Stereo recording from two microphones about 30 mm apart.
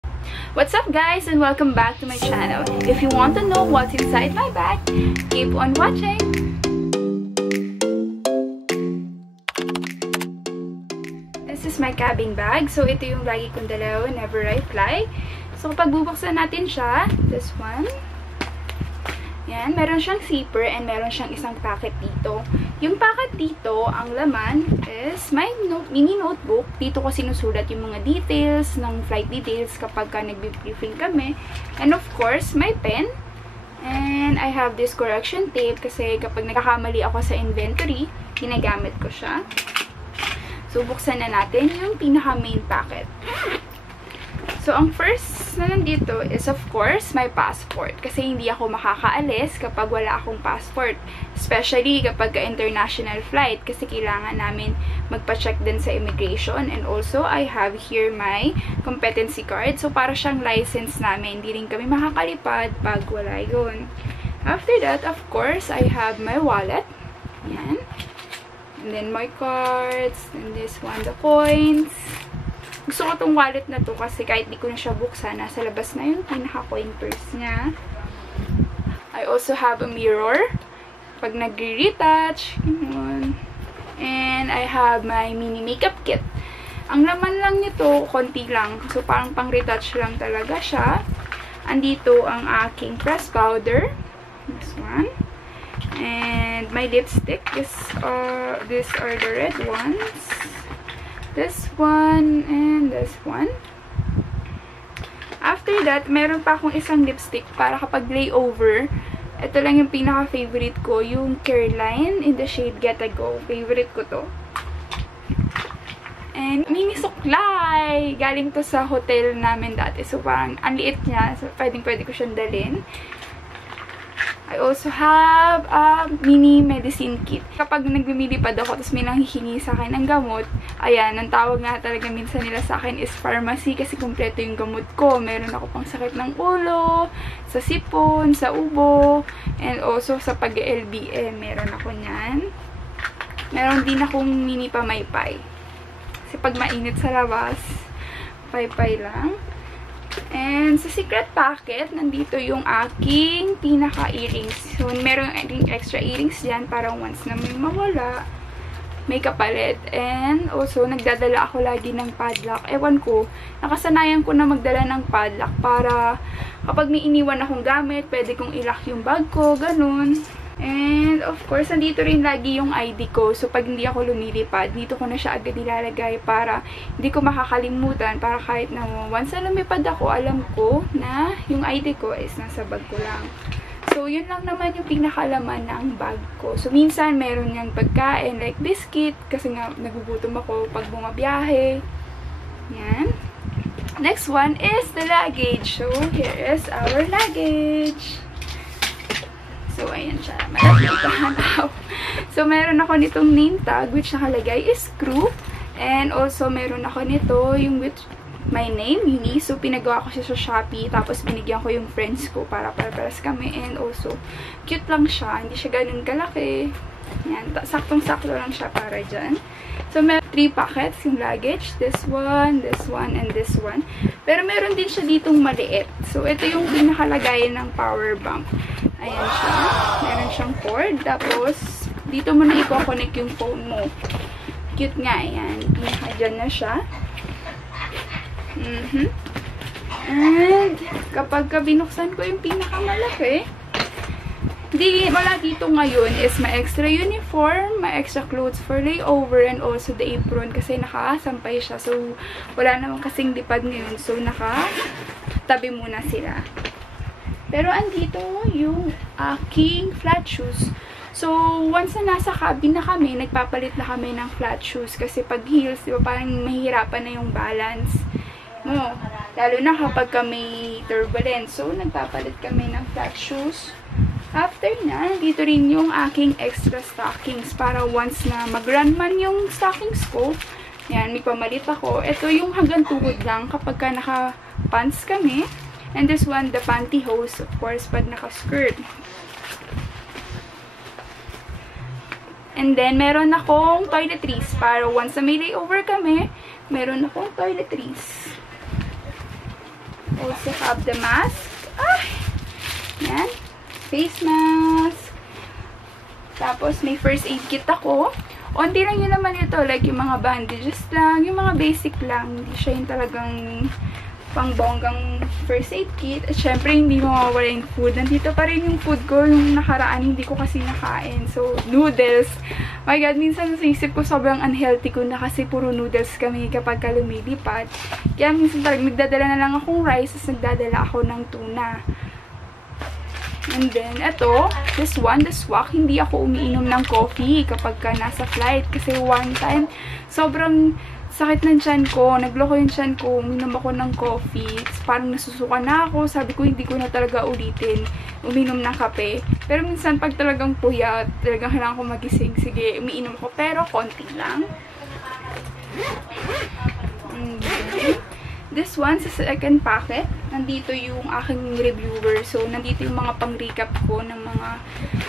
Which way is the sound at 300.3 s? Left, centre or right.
Centre.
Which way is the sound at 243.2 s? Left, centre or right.
Centre.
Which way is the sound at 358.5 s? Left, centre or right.
Centre.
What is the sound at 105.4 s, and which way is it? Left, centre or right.
Speech, centre.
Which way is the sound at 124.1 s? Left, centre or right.
Centre.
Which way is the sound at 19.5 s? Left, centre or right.
Centre.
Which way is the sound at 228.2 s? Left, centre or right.
Centre.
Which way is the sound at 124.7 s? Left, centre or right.
Centre.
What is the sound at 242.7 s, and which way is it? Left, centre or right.
Speech, left.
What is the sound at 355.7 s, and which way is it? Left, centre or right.
Zipper, centre.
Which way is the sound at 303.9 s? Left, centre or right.
Centre.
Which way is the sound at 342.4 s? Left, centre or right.
Centre.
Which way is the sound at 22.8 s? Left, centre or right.
Centre.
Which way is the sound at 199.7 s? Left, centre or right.
Centre.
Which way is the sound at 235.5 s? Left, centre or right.
Centre.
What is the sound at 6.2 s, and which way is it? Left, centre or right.
Music, centre.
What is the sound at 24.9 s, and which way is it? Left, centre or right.
A woman's voice, centre.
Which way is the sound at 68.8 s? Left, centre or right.
Centre.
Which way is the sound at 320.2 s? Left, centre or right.
Centre.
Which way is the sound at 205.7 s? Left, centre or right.
Centre.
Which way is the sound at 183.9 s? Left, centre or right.
Centre.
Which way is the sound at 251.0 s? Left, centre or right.
Centre.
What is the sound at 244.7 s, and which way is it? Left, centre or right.
A woman's voice, centre.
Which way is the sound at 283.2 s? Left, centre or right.
Centre.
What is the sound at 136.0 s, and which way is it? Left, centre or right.
A woman's voice, centre.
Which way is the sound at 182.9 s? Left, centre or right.
Left.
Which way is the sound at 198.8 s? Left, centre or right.
Centre.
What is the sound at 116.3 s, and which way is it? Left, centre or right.
A woman's voice, centre.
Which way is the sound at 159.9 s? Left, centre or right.
Centre.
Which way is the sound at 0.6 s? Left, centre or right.
Centre.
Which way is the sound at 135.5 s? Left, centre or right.
Centre.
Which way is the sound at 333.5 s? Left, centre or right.
Centre.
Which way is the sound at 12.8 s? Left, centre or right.
Centre.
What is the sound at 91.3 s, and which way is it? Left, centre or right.
Speech, centre.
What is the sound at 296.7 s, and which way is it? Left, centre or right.
Speech, centre.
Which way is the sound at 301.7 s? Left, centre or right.
Centre.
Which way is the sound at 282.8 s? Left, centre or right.
Left.